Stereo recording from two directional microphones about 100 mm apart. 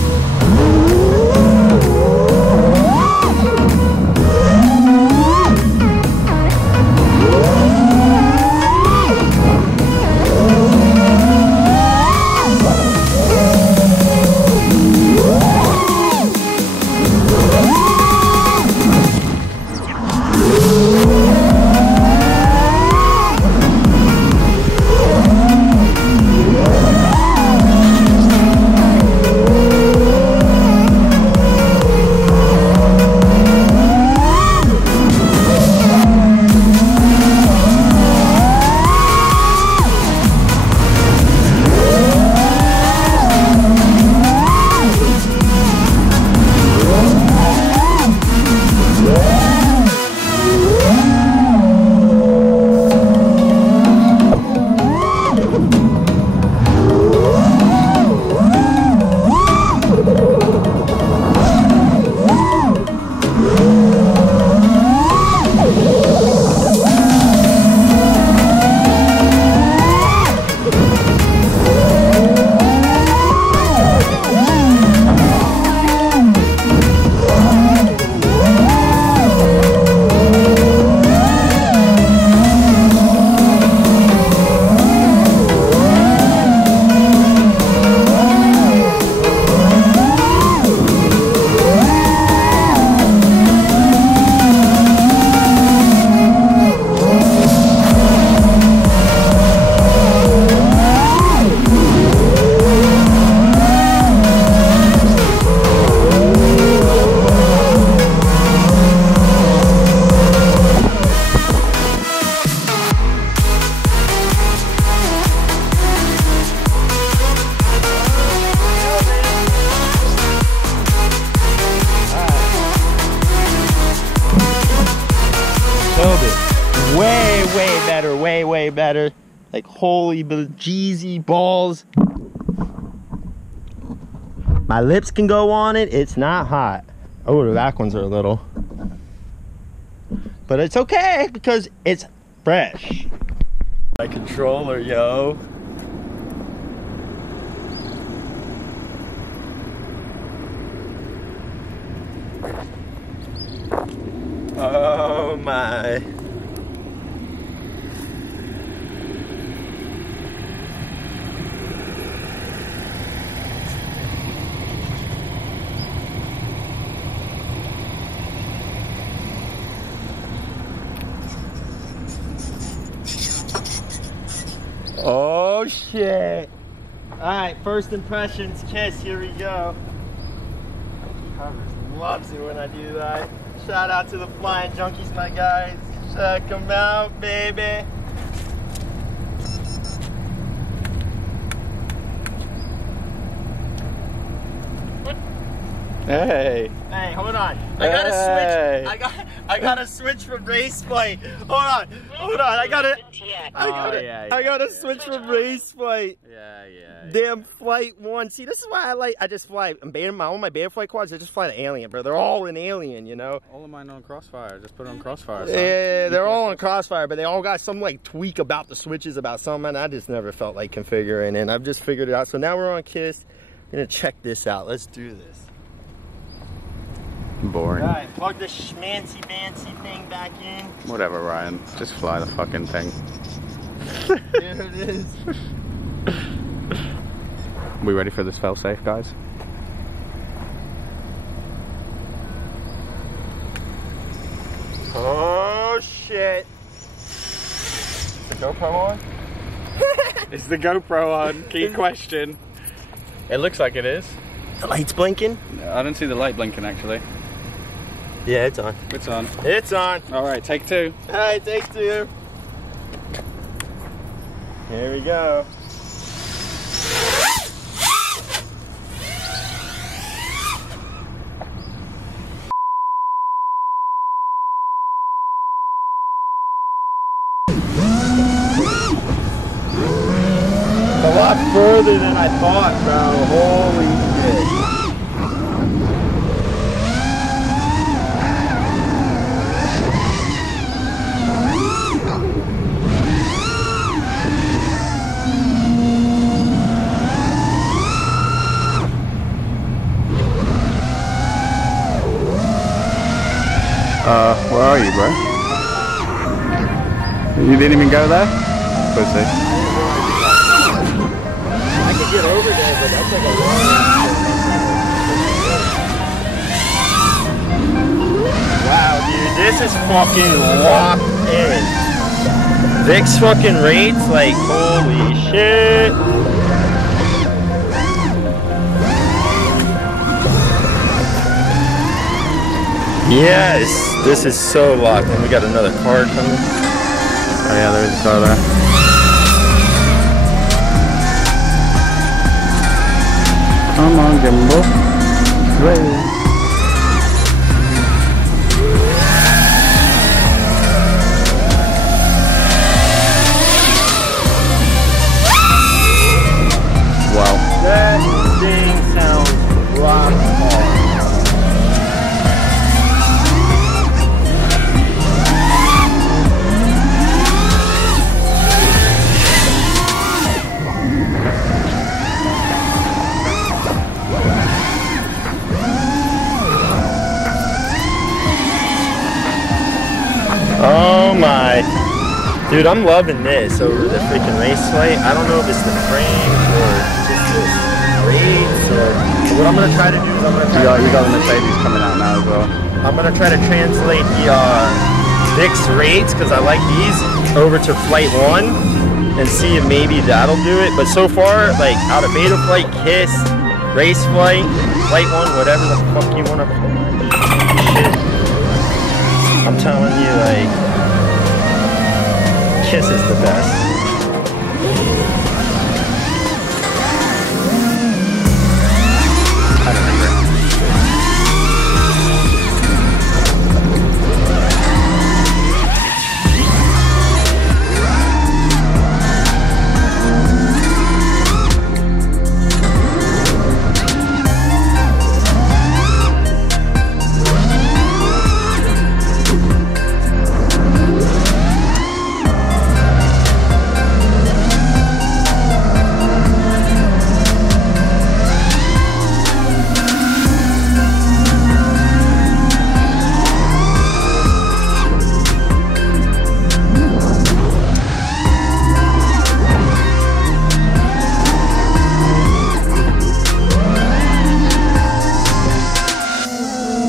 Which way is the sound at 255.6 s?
15° right (ahead or behind).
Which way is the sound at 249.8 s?
20° right (ahead or behind).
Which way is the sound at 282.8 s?
Centre (ahead or behind).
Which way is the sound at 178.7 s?
5° left (ahead or behind).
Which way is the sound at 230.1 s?
15° right (ahead or behind).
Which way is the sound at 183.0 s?
20° left (ahead or behind).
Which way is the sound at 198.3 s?
15° right (ahead or behind).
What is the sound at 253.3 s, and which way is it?
Speech, 10° left (ahead or behind).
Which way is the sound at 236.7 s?
15° right (ahead or behind).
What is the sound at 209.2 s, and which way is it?
Speech, 25° right (ahead or behind).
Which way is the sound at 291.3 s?
Centre (ahead or behind).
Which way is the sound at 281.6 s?
30° right (ahead or behind).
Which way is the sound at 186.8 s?
15° right (ahead or behind).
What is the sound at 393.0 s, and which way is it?
Speech, 30° right (ahead or behind).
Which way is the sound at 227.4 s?
20° right (ahead or behind).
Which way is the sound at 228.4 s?
5° right (ahead or behind).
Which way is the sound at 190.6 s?
15° right (ahead or behind).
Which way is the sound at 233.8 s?
5° left (ahead or behind).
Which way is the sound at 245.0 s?
20° right (ahead or behind).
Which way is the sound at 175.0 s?
20° right (ahead or behind).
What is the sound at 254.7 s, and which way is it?
Speech, 5° right (ahead or behind).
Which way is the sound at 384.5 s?
Centre (ahead or behind).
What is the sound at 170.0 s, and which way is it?
Vehicle, 25° right (ahead or behind).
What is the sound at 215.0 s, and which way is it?
Speech, 10° right (ahead or behind).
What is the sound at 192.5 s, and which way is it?
Vehicle, 15° left (ahead or behind).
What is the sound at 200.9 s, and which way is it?
Speech, centre (ahead or behind).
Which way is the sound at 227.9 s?
15° left (ahead or behind).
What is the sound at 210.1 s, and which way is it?
Speech, 20° right (ahead or behind).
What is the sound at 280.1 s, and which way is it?
Vehicle, centre (ahead or behind).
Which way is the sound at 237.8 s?
20° right (ahead or behind).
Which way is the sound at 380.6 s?
Centre (ahead or behind).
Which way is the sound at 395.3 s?
Centre (ahead or behind).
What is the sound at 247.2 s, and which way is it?
Vehicle, 10° right (ahead or behind).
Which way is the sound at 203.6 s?
20° right (ahead or behind).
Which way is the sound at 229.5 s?
20° left (ahead or behind).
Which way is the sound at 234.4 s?
20° right (ahead or behind).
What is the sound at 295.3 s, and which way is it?
Vehicle, centre (ahead or behind).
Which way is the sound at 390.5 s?
35° right (ahead or behind).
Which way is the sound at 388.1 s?
30° right (ahead or behind).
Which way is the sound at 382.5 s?
Centre (ahead or behind).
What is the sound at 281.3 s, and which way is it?
Speech, centre (ahead or behind).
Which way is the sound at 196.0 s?
10° right (ahead or behind).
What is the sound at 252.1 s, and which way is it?
Speech, centre (ahead or behind).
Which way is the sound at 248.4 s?
30° right (ahead or behind).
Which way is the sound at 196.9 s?
15° left (ahead or behind).